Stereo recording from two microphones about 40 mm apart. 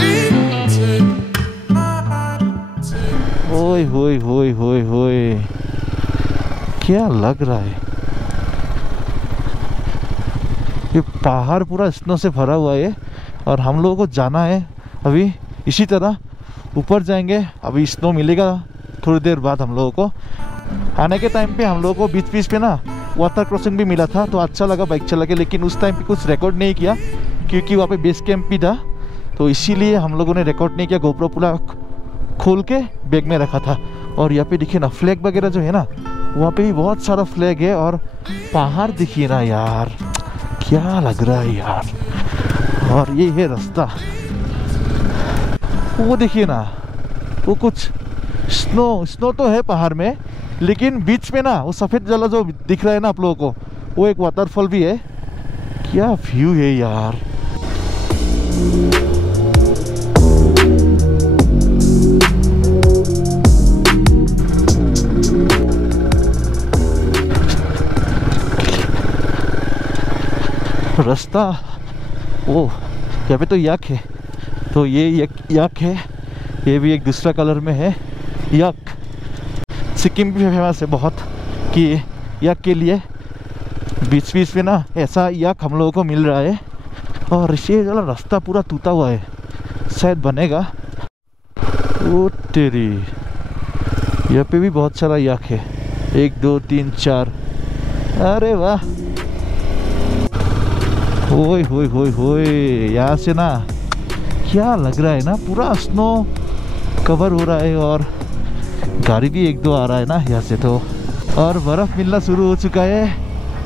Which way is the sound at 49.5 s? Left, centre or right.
Centre.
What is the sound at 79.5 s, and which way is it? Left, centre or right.
Vehicle, centre.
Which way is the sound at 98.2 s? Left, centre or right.
Centre.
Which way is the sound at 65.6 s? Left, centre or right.
Centre.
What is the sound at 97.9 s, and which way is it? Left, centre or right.
Vehicle, right.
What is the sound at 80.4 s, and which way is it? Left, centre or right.
Speech, centre.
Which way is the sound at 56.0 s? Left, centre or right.
Centre.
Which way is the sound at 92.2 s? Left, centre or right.
Centre.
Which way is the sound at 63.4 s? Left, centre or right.
Centre.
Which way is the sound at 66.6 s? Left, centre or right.
Centre.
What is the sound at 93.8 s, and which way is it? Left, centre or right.
Vehicle, centre.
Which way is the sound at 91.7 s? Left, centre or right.
Centre.